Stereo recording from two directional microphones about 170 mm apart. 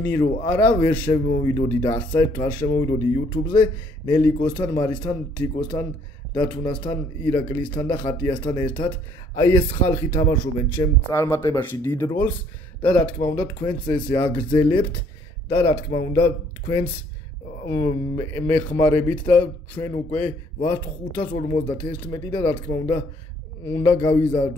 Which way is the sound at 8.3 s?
25° left (ahead or behind).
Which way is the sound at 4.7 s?
25° left (ahead or behind).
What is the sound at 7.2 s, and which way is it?
Speech, 15° left (ahead or behind).